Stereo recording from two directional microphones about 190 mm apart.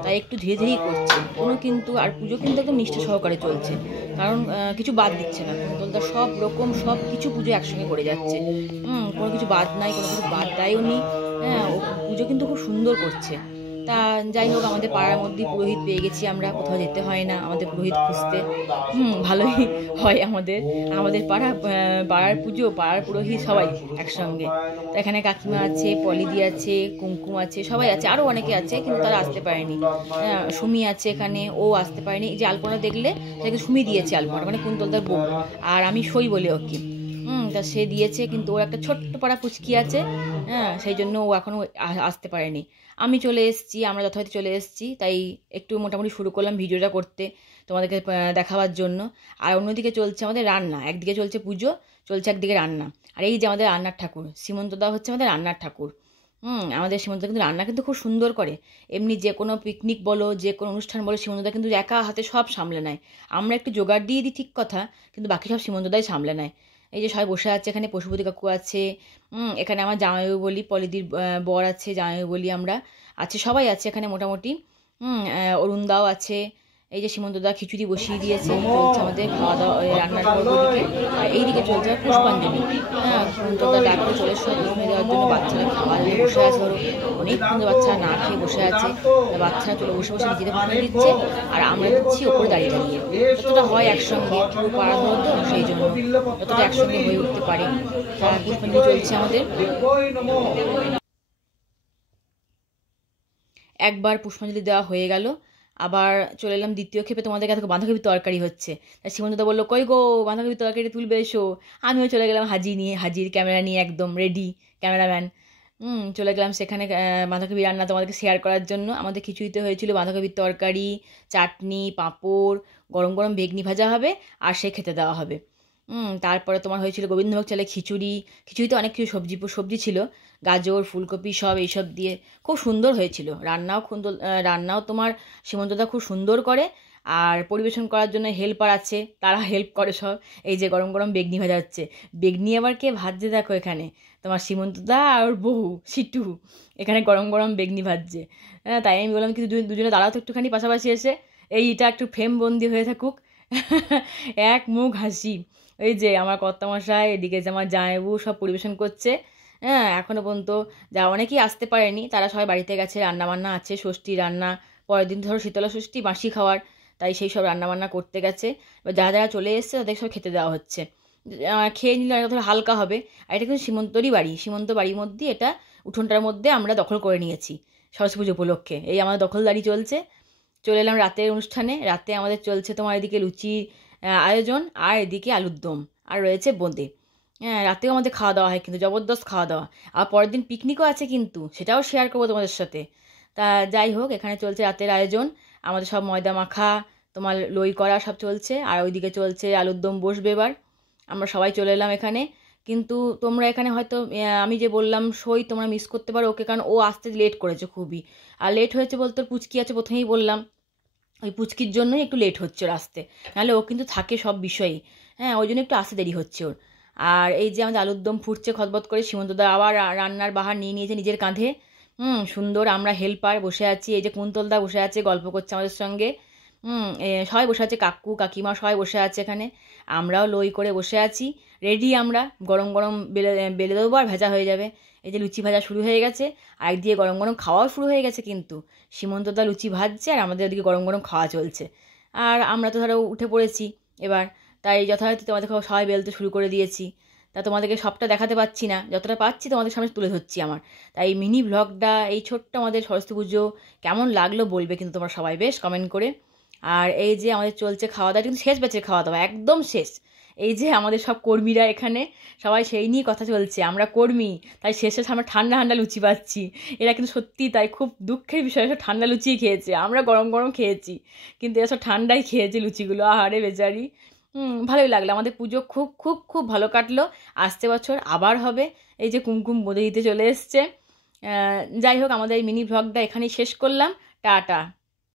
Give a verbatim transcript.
তাই একটু ধীরে ধীরেই করছে, কোনো কিন্তু আর পুজো কিন্তু একদম নিষ্ঠা সহকারে চলছে, কারণ কিছু বাদ দিচ্ছে না। কুন্তলদা সব রকম সব কিছু পুজো একসঙ্গে করে যাচ্ছে, হুম কোনো কিছু বাদ নাই, কোনো কিছু বাদ দেয়ও নি। হ্যাঁ ও পুজো কিন্তু খুব সুন্দর করছে। তা যাই হোক, আমাদের পাড়ার মধ্যেই পুরোহিত পেয়ে গেছি আমরা, কোথাও যেতে হয় না আমাদের পুরোহিত খুঁজতে। হুম ভালোই হয় আমাদের আমাদের পাড়া পাড়ার পুজো, পাড়ার পুরোহিত সবাই একসঙ্গে। তো এখানে কাকিমা আছে, পলিদি আছে, কুমকুম আছে, সবাই আছে, আরও অনেকে আছে কিন্তু তারা আসতে পারেনি। সুমি আছে এখানে, ও আসতে পারেনি। যে আলপনা দেখলে তাকে সুমি দিয়েছে আলপনা, মানে কুন্তলদার বউ, আর আমি সই বলে ওকে। হুম তা সে দিয়েছে, কিন্তু ওর একটা ছোট্ট পাড়া পুচকি আছে, হ্যাঁ সেই জন্য ও এখনও আসতে পারেনি। আমি চলে এসেছি, আমরা যথারীতি চলে এসেছি, তাই একটু মোটামুটি শুরু করলাম ভিডিওটা করতে তোমাদেরকে দেখাবার জন্য। আর অন্যদিকে চলছে আমাদের রান্না, একদিকে চলছে পুজো, চলছে একদিকে রান্না। আর এই যে আমাদের রান্নার ঠাকুর সীমন্তদা হচ্ছে আমাদের রান্নার ঠাকুর। হুম আমাদের সীমন্তদা কিন্তু রান্না কিন্তু খুব সুন্দর করে। এমনি যে কোনো পিকনিক বলো, যে কোনো অনুষ্ঠান বলো, সীমন্তদা কিন্তু একা হাতে সব সামলে নেয়। আমরা একটু জোগাড় দিয়ে দিই ঠিক কথা, কিন্তু বাকি সব সীমন্তদাই সামলে নেয়। এই যে সবাই বসে আছে, এখানে পশুপতি কাকু আছে, হুম এখানে আমার জামাইবাবু বলি, পলিদির বর আছে, জামাইবাবু বলি আমরা আছে, সবাই আছে এখানে মোটামুটি। হুম অরুণদাও আছে। এই যে সীমন্তদা খিচুড়ি বসিয়ে দিয়েছে, চলছে আমাদের খাওয়া দাওয়া রান্নার পর্বদিকে। আর এইদিকে চলছে পুষ্পাঞ্জলি। হ্যাঁ সীমন্তদা ডাকতে চলে সব পুষ্পে দেওয়ার জন্য বাচ্চারা খাওয়া দিয়ে বসে আছে, ধরো অনেকক্ষণ বাচ্চারা না খেয়ে বসে আছে, বাচ্চারা চলে বসে বসে নিজেদের পুষ্পে দিচ্ছে, আর আমরা দিচ্ছি ওপরে দাঁড়িয়ে দাঁড়িয়ে। যতটা হয় একসঙ্গে পুরো পাড়া ধরো তো, সেই জন্য যতটা একসঙ্গে হয়ে উঠতে পারে। তার পুষ্পাঞ্জলি চলছে আমাদের। একবার পুষ্পাঞ্জলি দেওয়া হয়ে গেল, আবার চলে এলাম দ্বিতীয় ক্ষেপে। তোমাদের কাছে বাঁধাকপির তরকারি হচ্ছে, তাই সীমন্তদা বললো কই গো বাঁধাকপির তরকারি তুলবে এসো। আমিও চলে গেলাম হাজি নিয়ে, হাজির ক্যামেরা নিয়ে, একদম রেডি ক্যামেরাম্যান। হুম চলে গেলাম সেখানে বাঁধাকপি রান্না তোমাদেরকে শেয়ার করার জন্য। আমাদের খিচুড়িতে হয়েছিল বাঁধাকপির তরকারি, চাটনি, পাঁপড়, গরম গরম বেগনি ভাজা হবে, আর সে খেতে দেওয়া হবে। হুম তারপরে তোমার হয়েছিল গোবিন্দভোগ চালে খিচুড়ি। খিচুড়িতে অনেক কিছু সবজি সবজি ছিল, গাজর, ফুলকপি সব এইসব দিয়ে খুব সুন্দর হয়েছিল। রান্নাও সুন্দর, রান্নাও তোমার সীমন্তদা খুব সুন্দর করে। আর পরিবেশন করার জন্য হেল্পার আছে, তারা হেল্প করে সব। এই যে গরম গরম বেগনি ভাজা হচ্ছে, বেগনি আবার কে ভাজছে দেখো, এখানে তোমার সীমন্তদা আর বউ সিটু এখানে গরম গরম বেগনি ভাজছে। হ্যাঁ তাই আমি বললাম কিন্তু দুজনে দাঁড়াও তো একটুখানি পাশাপাশি এসে, এইটা একটু ফ্রেম বন্দি হয়ে থাকুক। এক মুখ হাসি। এই যে আমার কর্তামশাই, এদিকে যে আমার জামাইবাবু সব পরিবেশন করছে। হ্যাঁ এখনও পর্যন্ত যা অনেকেই আসতে পারেনি, তারা সবাই বাড়িতে গেছে, রান্নাবান্না আছে, ষষ্ঠী রান্না, পরের দিন ধরো শীতলা ষষ্ঠী, বাসি খাওয়ার, তাই সেই সব রান্নাবান্না করতে গেছে। এবার যারা যারা চলে এসছে তাদের সব খেতে দেওয়া হচ্ছে, খেয়ে নিলে অনেক ধরো হালকা হবে। আর এটা কিন্তু সীমন্তরই বাড়ি, সীমন্ত বাড়ির মধ্যে এটা উঠোনটার মধ্যে আমরা দখল করে নিয়েছি সরস্বতী পুজো উপলক্ষে। এই আমাদের দখলদারি চলছে। চলে এলাম রাতের অনুষ্ঠানে। রাতে আমাদের চলছে তোমার এদিকে লুচি আয়োজন, আর এদিকে আলুর দম, আর রয়েছে বোঁদে। হ্যাঁ রাতেও আমাদের খাওয়া দাওয়া হয়, কিন্তু জবরদস্ত খাওয়া দাওয়া। আর পরের দিন পিকনিকও আছে, কিন্তু সেটাও শেয়ার করবো তোমাদের সাথে। তা যাই হোক, এখানে চলছে রাতের আয়োজন, আমাদের সব ময়দা মাখা, তোমার লই করা সব চলছে, আর ওইদিকে চলছে আলুর দম বসবে। এবার আমরা সবাই চলে এলাম এখানে। কিন্তু তোমরা এখানে হয়তো আমি যে বললাম সই, তোমরা মিস করতে পারো ওকে, কারণ ও আসতে লেট করেছে খুবই। আর লেট হয়েছে বলতে ওর পুচকি আছে, প্রথমেই বললাম, ওই পুচকির জন্যই একটু লেট হচ্ছে ওর আসতে, নাহলে ও কিন্তু থাকে সব বিষয়েই। হ্যাঁ ওই জন্য একটু আসতে দেরি হচ্ছে ওর। আর এই যে আমাদের আলুর দম ফুটছে খতবত করে, সীমন্তদা আবার রান্নার বাহার নিয়ে নিয়েছে নিজের কাঁধে। হুম সুন্দর, আমরা হেল্পার বসে আছি। এই যে কুন্তলদা বসে আছে, গল্প করছে আমাদের সঙ্গে। হুম সবাই বসে আছে, কাকু কাকিমা সবাই বসে আছে এখানে। আমরাও লই করে বসে আছি, রেডি আমরা। গরম গরম বেলে বেলে দেবো আর ভাজা হয়ে যাবে। এই যে লুচি ভাজা শুরু হয়ে গেছে, আর একদিকে গরম গরম খাওয়াও শুরু হয়ে গেছে। কিন্তু সীমন্তদা লুচি ভাজছে, আর আমাদের ওদিকে গরম গরম খাওয়া চলছে। আর আমরা তো ধরো উঠে পড়েছি এবার, তাই যথারীতি তোমাদের সবাই বেলতে শুরু করে দিয়েছি। তা তোমাদেরকে সবটা দেখাতে পাচ্ছি না, যতটা পাচ্ছি তোমাদের সামনে তুলে ধরছি আমার। তাই মিনি ভ্লগটা, এই ছোট্ট আমাদের সরস্বতী পুজো কেমন লাগলো বলবে কিন্তু তোমরা সবাই বেশ কমেন্ট করে। আর এই যে আমাদের চলছে খাওয়া দাওয়া, কিন্তু শেষ ব্যাচের খাওয়া দাওয়া একদম শেষ। এই যে আমাদের সব কর্মীরা এখানে সবাই সেই নিয়ে কথা চলছে, আমরা কর্মী তাই শেষে আমরা ঠান্ডা ঠান্ডা লুচি পাচ্ছি। এরা কিন্তু সত্যি তাই খুব দুঃখের বিষয়, সব ঠান্ডা লুচিই খেয়েছে, আমরা গরম গরম খেয়েছি, কিন্তু এরা সব ঠান্ডাই খেয়েছে লুচিগুলো। আহারে বেচারি। হুম ভালোই লাগলো, আমাদের পুজো খুব খুব খুব ভালো কাটলো। আসছে বছর আবার হবে। এই যে কুমকুম বোঁদে দিতে চলে এসছে। যাই হোক, আমাদের এই মিনি ভ্লগটা এখানেই শেষ করলাম। টাটা।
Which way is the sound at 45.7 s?
30° right (ahead or behind).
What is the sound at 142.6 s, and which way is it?
Speech, 35° right (ahead or behind).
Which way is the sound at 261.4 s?
30° right (ahead or behind).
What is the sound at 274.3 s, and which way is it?
Speech, 25° right (ahead or behind).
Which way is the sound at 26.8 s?
35° right (ahead or behind).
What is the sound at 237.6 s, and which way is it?
Speech, 30° right (ahead or behind).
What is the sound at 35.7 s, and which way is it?
A woman's voice, 35° right (ahead or behind).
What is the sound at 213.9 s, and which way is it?
Speech, 35° right (ahead or behind).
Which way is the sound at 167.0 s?
35° right (ahead or behind).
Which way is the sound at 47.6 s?
30° right (ahead or behind).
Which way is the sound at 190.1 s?
35° right (ahead or behind).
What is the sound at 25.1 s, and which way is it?
A woman's voice, 35° right (ahead or behind).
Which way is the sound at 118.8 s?
30° right (ahead or behind).